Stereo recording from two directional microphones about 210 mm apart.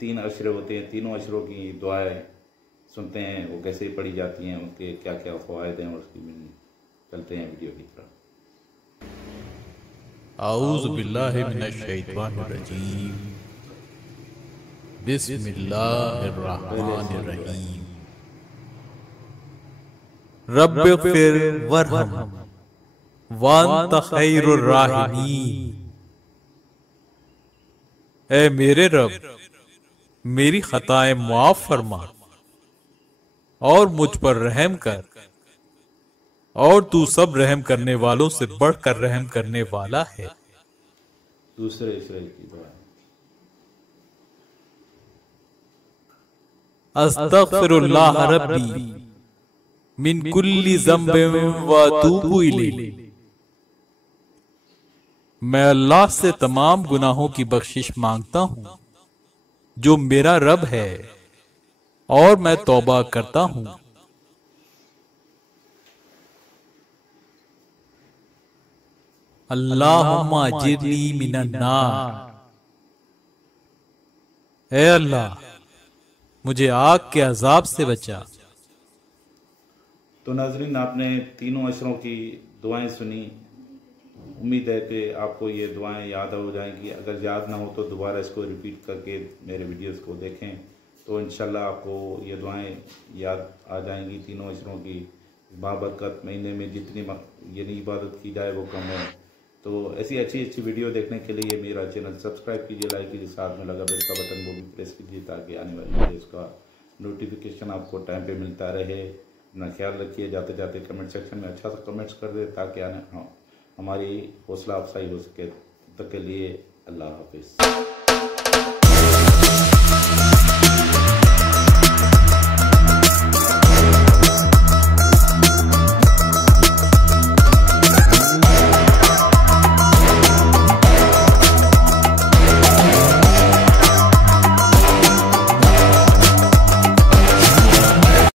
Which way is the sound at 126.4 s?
Centre (ahead or behind).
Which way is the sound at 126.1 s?
15° right (ahead or behind).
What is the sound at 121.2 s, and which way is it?
Music, centre (ahead or behind).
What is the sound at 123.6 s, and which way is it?
Music, centre (ahead or behind).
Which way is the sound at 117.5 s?
Centre (ahead or behind).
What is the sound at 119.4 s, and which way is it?
Music, centre (ahead or behind).